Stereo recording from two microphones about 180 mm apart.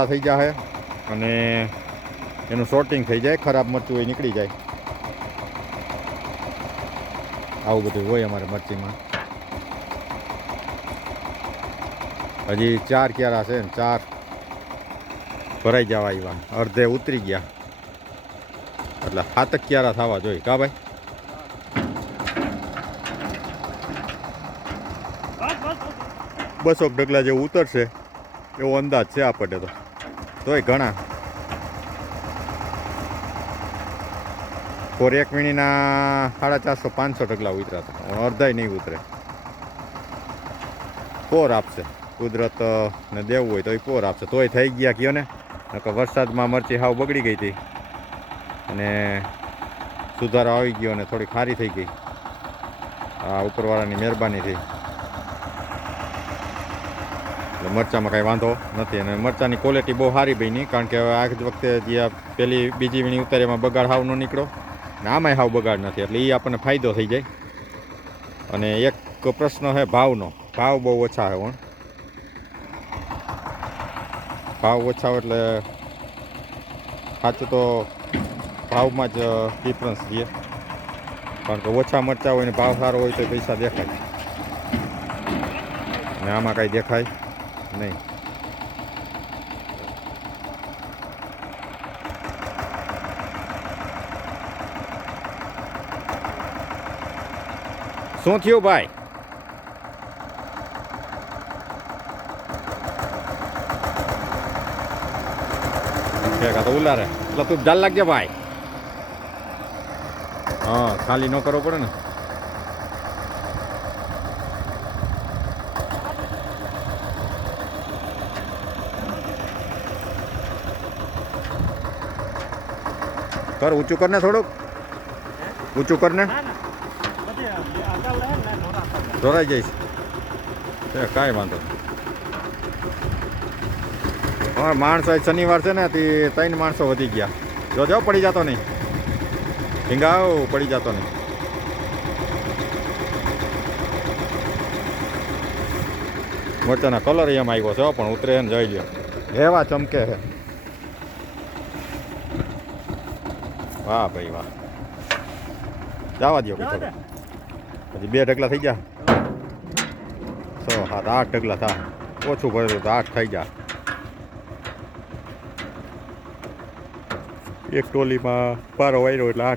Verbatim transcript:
થઈ જાય અને એનું શોર્ટિંગ થઈ જાય, ખરાબ મરચું એ નીકળી જાય. આવું બધું હોય અમારે મરચીમાં. હજી ચાર ક્યારા છે ને ચાર ભરાઈ જવા આવ્યા, અડધે ઉતરી ગયા એટલે સાતક ક્યારા થવા જોઈએ. કા ભાઈ? બસો ડગલા જેવું ઉતરશે એવો અંદાજ છે આપણને તો. તોય ઘણા ફોર એક વીણીના સાડા ચારસો પાંચસો ડગલા ઉતરા, અડધાય નહીં ઉતરે. પોર આપશે કુદરત ને દેવું હોય તો એ પોર આપશે. તોય થઈ ગયા કયો ને, નકર વરસાદમાં મરચી હાવ બગડી ગઈ હતી અને સુધારો આવી ગયો અને થોડી ખારી થઈ ગઈ. આ ઉપરવાળાની મહેરબાનીથી એટલે મરચાંમાં કાંઈ વાંધો નથી. અને મરચાંની ક્વોલિટી બહુ સારી બની, કારણ કે હવે આ જ વખતે જે પેલી બીજી વીણી ઉતારી એમાં બગાડ હાવ ન નીકળો ને આમાંય હાવ બગાડ નથી, એટલે એ આપણને ફાયદો થઈ જાય. અને એક પ્રશ્ન છે ભાવનો, ભાવ બહુ ઓછા છે. પણ ભાવ ઓછા હોય એટલે સાચું તો ભાવમાં જ ડિફરન્સ રહે, કારણ કે ઓછા મરચાં હોય ને ભાવ સારો હોય તો પૈસા દેખાય ને આમાં કાંઈ દેખાય નહીં. શું થયું ભાઈ? તો ઉલારે એટલે તું જાલ લાગજે ભાઈ. હા, ખાલી ન કરવો પડે ને. કર ઊંચું કર ને, થોડુંક ઊંચું કર ને, જોરાઈ જઈશ. કાંઈ વાંધો નહીં. હા, માણસો શનિવાર છે ને તે ત્રણ માણસો વધી ગયા. જો જો પડી જતો નહીં, હિંગાવ પડી જતો નહીં. મરચાના કલર એમ આવ્યો છે પણ ઉતરે ને જોઈ લ્યો, એવા ચમકે છે. વાહ ભાઈ વાહ. જવા દો થોડું, હજી બે ઢગલા થઈ ગયા. છ સાત આઠ ઢગલા થાય, ઓછું ભરેલું તો આઠ થઈ ગયા. એક ટોલીમાં પારો વાયરો એટલે આઠ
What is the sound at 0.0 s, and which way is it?
Speech, 20° right (ahead or behind).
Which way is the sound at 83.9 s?
20° left (ahead or behind).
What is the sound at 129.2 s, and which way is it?
Speech, 20° left (ahead or behind).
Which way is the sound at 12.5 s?
15° right (ahead or behind).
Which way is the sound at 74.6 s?
15° right (ahead or behind).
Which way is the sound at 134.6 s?
10° left (ahead or behind).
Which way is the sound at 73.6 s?
Centre (ahead or behind).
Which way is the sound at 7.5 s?
30° right (ahead or behind).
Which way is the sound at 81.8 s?
10° right (ahead or behind).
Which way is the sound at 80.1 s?
15° left (ahead or behind).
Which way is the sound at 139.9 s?
10° right (ahead or behind).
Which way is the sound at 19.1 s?
20° left (ahead or behind).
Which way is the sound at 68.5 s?
Centre (ahead or behind).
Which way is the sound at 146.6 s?
10° right (ahead or behind).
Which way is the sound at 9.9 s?
35° right (ahead or behind).